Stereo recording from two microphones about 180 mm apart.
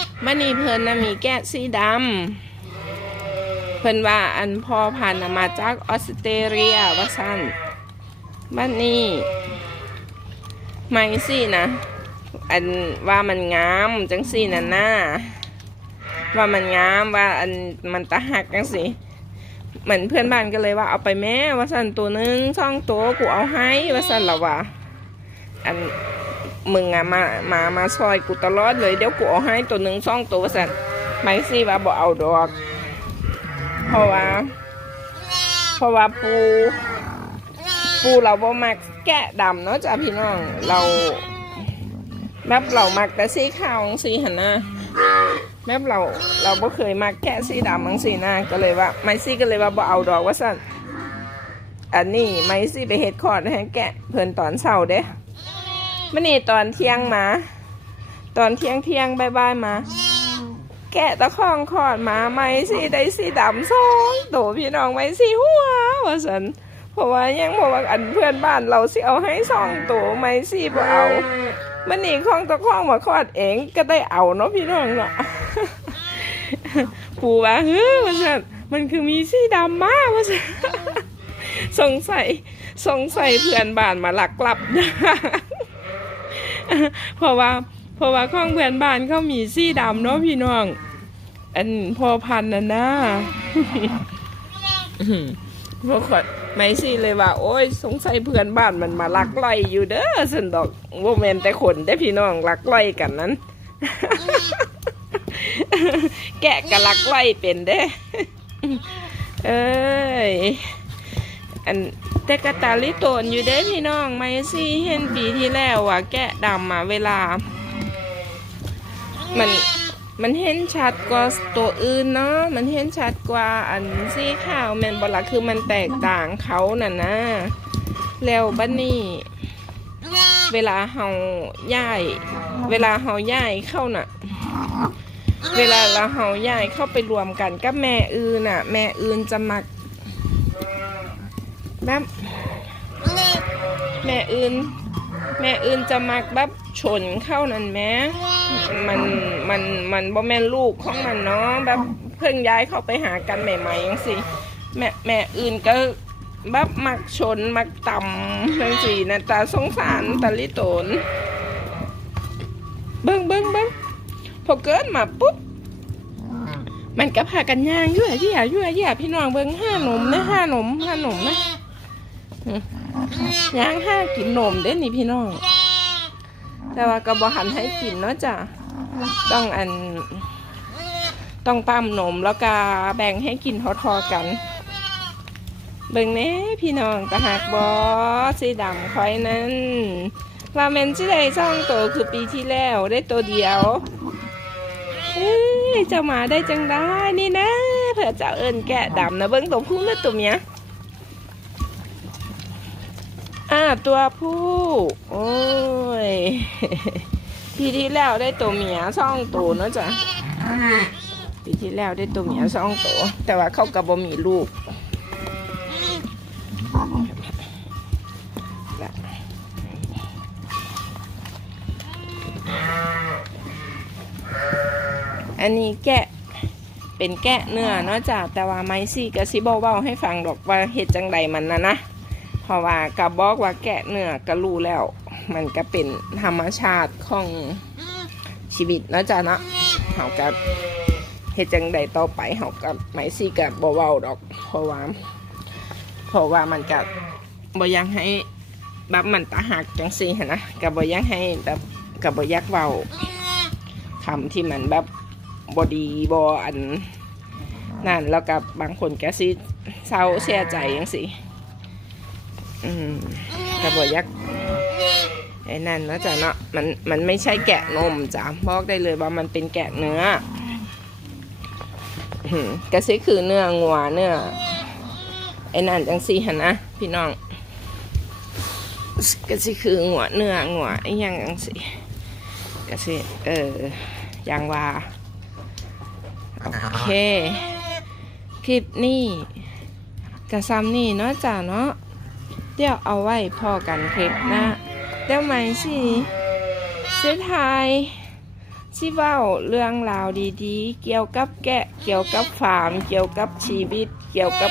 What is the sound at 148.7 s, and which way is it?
A man's voice, 5° left (ahead or behind).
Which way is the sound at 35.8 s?
10° left (ahead or behind).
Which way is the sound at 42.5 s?
10° left (ahead or behind).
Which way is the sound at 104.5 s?
15° left (ahead or behind).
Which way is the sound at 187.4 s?
10° left (ahead or behind).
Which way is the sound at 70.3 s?
10° left (ahead or behind).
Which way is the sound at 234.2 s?
10° left (ahead or behind).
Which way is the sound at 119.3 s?
10° left (ahead or behind).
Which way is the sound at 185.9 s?
5° left (ahead or behind).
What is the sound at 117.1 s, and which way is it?
Livestock, centre (ahead or behind).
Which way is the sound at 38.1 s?
15° left (ahead or behind).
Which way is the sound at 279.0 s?
20° left (ahead or behind).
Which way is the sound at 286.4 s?
15° left (ahead or behind).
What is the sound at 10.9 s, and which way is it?
A woman's voice, centre (ahead or behind).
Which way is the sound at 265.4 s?
10° left (ahead or behind).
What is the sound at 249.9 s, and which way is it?
Speech, 30° left (ahead or behind).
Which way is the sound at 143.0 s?
15° left (ahead or behind).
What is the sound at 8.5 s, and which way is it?
Speech, 5° left (ahead or behind).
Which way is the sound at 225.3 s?
15° left (ahead or behind).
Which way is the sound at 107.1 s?
Centre (ahead or behind).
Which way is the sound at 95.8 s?
50° left (ahead or behind).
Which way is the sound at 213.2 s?
20° left (ahead or behind).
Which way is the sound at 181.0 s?
5° left (ahead or behind).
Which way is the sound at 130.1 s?
10° right (ahead or behind).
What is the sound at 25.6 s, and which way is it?
Speech, 10° left (ahead or behind).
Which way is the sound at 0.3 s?
5° left (ahead or behind).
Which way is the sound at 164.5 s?
5° left (ahead or behind).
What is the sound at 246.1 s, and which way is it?
Speech, 40° left (ahead or behind).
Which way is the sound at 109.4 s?
5° left (ahead or behind).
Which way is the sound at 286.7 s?
5° left (ahead or behind).